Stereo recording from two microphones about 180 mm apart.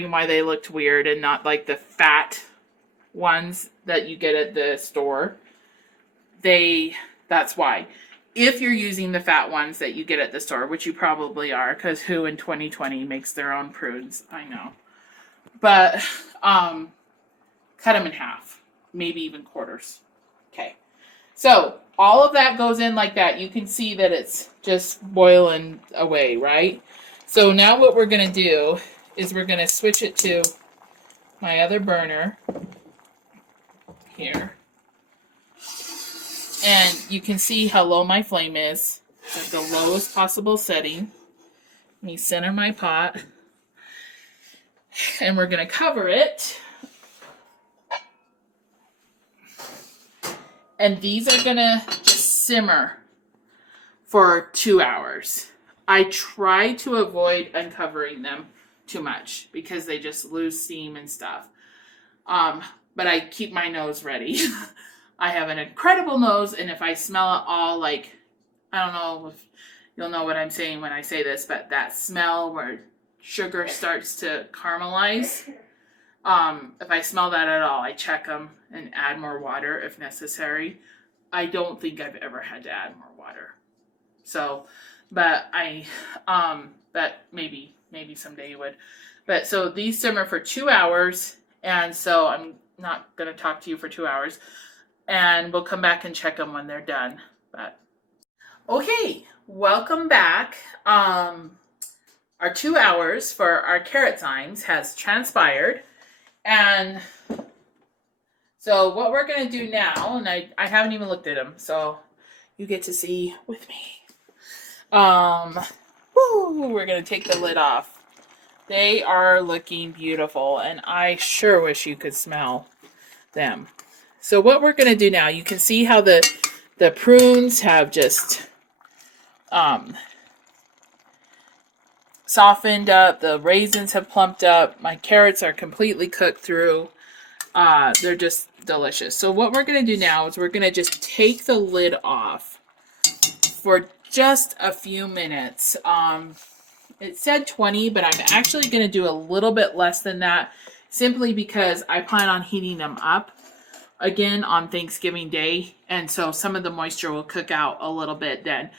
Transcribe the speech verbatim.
why they looked weird and not like the fat ones that you get at the store. They, that's why. If you're using the fat ones that you get at the store, which you probably are, because who in twenty twenty makes their own prunes? I know. But um, cut them in half, maybe even quarters. Okay. So all of that goes in like that. You can see that it's just boiling away, right? So now what we're going to do is we're going to switch it to my other burner here. And you can see how low my flame is at the lowest possible setting. Let me center my pot. And we're going to cover it. And these are going to just simmer for two hours. I try to avoid uncovering them too much because they just lose steam and stuff. Um, but I keep my nose ready. I have an incredible nose, and if I smell it all, like, I don't know if you'll know what I'm saying when I say this, but that smell where sugar starts to caramelize, um, if I smell that at all, I check them and add more water if necessary. I don't think I've ever had to add more water. So, but I, um, but maybe, maybe someday you would. But so these simmer for two hours, and so I'm not going to talk to you for two hours. And we'll come back and check them when they're done. But okay, welcome back. Um, our two hours for our carrot zymes has transpired. And so what we're going to do now, and I, I haven't even looked at them, so you get to see with me. Um, woo, we're going to take the lid off. They are looking beautiful, and I sure wish you could smell them. So what we're going to do now, you can see how the the prunes have just um, softened up. The raisins have plumped up. My carrots are completely cooked through. Uh, they're just delicious. So what we're going to do now is we're going to just take the lid off for just a few minutes. Um, it said twenty, but I'm actually going to do a little bit less than that simply because I plan on heating them up again on Thanksgiving Day, and so some of the moisture will cook out a little bit then.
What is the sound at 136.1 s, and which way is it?
A woman's voice, 60° right (ahead or behind).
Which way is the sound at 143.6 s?
65° right (ahead or behind).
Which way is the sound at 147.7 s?
65° right (ahead or behind).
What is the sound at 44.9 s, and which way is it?
Speech, 70° right (ahead or behind).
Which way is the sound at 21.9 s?
5° left (ahead or behind).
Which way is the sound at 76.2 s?
Centre (ahead or behind).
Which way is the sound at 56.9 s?
15° left (ahead or behind).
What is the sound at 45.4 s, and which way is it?
Speech, 75° right (ahead or behind).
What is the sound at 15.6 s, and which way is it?
Speech, centre (ahead or behind).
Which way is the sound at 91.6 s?
Centre (ahead or behind).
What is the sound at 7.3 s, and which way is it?
Speech, 5° left (ahead or behind).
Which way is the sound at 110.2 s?
5° left (ahead or behind).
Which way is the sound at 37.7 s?
55° right (ahead or behind).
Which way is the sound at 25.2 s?
45° right (ahead or behind).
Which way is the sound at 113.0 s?
20° right (ahead or behind).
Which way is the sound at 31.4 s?
60° right (ahead or behind).